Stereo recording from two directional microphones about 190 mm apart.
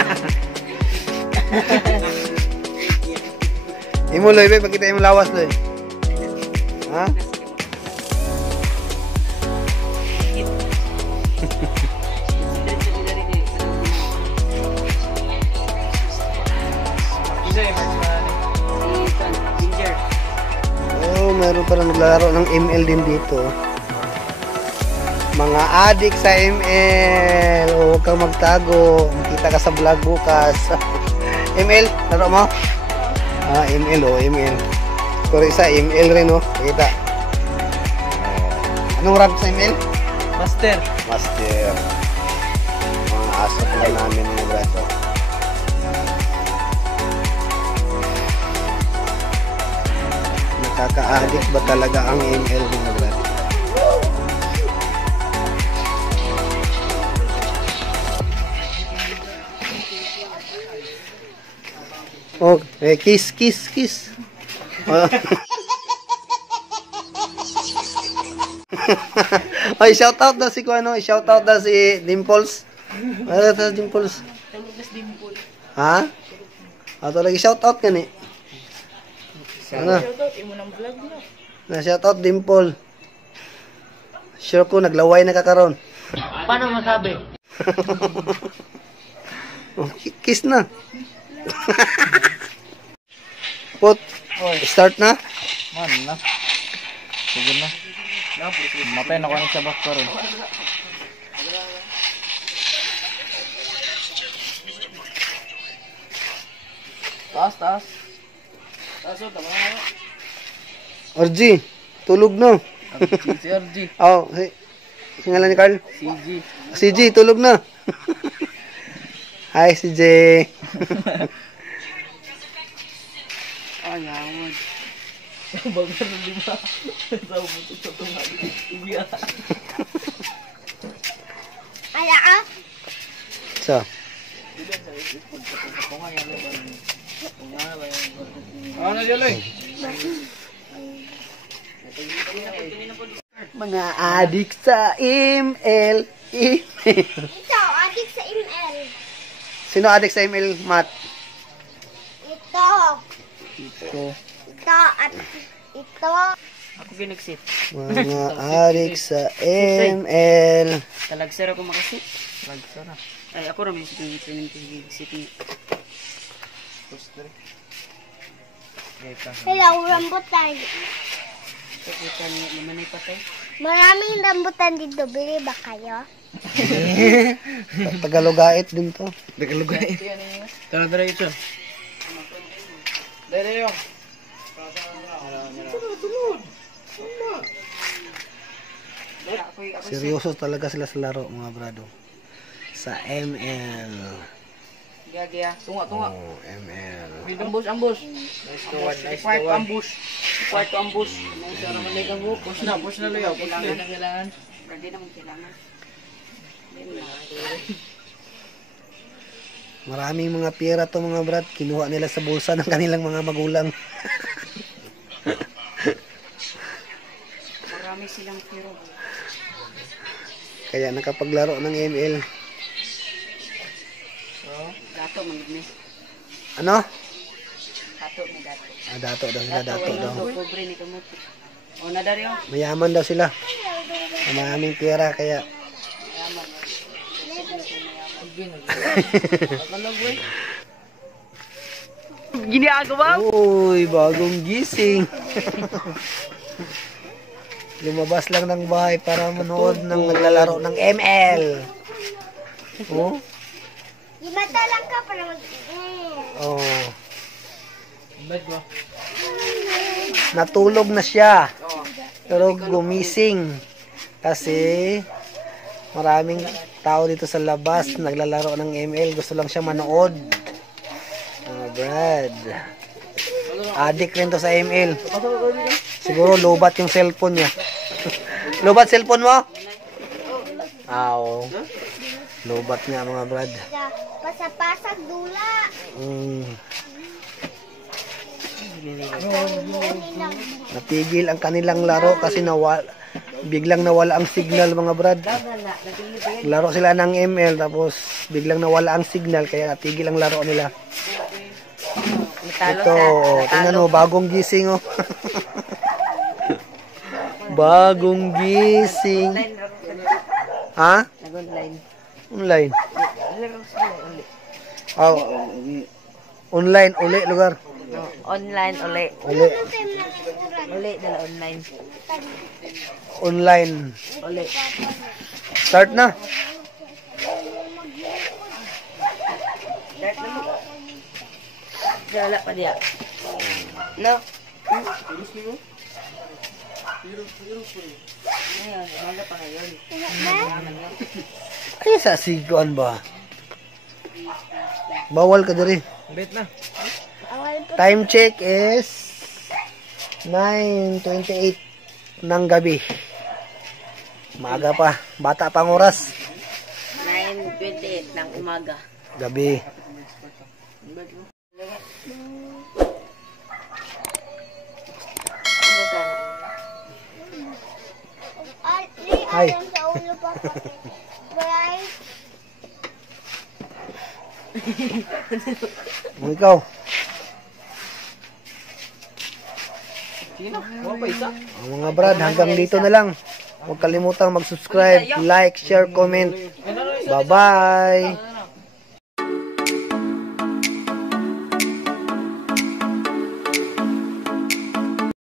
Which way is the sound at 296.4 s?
5° right (ahead or behind).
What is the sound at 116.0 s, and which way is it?
Speech, 25° right (ahead or behind).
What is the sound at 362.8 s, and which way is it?
Music, centre (ahead or behind).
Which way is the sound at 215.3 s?
Centre (ahead or behind).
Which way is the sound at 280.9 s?
5° right (ahead or behind).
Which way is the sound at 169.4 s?
25° left (ahead or behind).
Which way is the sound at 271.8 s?
Centre (ahead or behind).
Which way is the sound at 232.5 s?
5° right (ahead or behind).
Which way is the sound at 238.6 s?
Centre (ahead or behind).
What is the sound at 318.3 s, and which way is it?
Speech, 5° left (ahead or behind).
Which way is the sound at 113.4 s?
20° right (ahead or behind).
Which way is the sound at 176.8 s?
55° right (ahead or behind).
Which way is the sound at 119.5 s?
5° right (ahead or behind).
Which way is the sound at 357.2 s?
40° right (ahead or behind).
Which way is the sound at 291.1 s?
5° right (ahead or behind).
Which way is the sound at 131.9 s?
40° right (ahead or behind).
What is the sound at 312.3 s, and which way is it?
Speech, 5° right (ahead or behind).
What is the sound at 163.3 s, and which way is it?
Speech, 45° right (ahead or behind).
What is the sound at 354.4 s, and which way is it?
A man's voice, 10° right (ahead or behind).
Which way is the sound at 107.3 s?
20° right (ahead or behind).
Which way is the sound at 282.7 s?
Centre (ahead or behind).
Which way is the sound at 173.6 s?
25° left (ahead or behind).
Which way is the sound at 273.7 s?
Centre (ahead or behind).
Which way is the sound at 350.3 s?
20° right (ahead or behind).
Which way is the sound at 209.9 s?
Centre (ahead or behind).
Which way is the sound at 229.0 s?
5° left (ahead or behind).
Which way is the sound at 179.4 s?
55° right (ahead or behind).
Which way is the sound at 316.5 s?
10° right (ahead or behind).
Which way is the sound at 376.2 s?
10° right (ahead or behind).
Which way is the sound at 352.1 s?
5° right (ahead or behind).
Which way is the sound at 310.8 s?
Centre (ahead or behind).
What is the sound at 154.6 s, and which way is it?
A child's voice, 45° right (ahead or behind).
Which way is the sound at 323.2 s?
5° right (ahead or behind).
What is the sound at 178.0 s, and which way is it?
Speech, centre (ahead or behind).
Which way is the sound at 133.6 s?
5° right (ahead or behind).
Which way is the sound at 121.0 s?
20° right (ahead or behind).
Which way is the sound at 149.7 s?
5° right (ahead or behind).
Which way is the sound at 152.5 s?
30° right (ahead or behind).